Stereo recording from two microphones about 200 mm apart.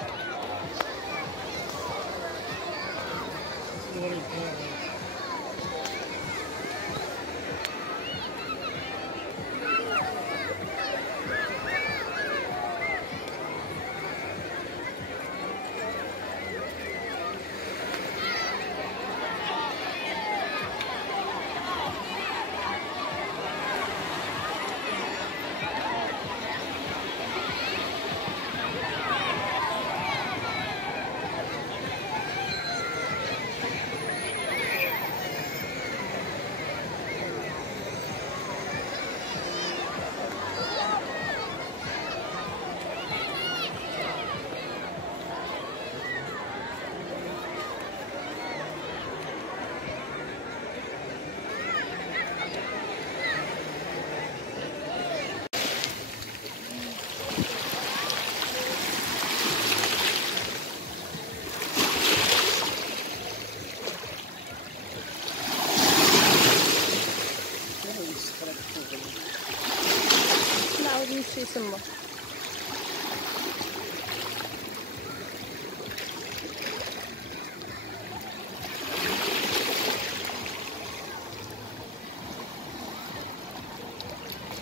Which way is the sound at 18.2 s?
55° left (ahead or behind).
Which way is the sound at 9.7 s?
50° left (ahead or behind).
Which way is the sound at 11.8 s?
50° left (ahead or behind).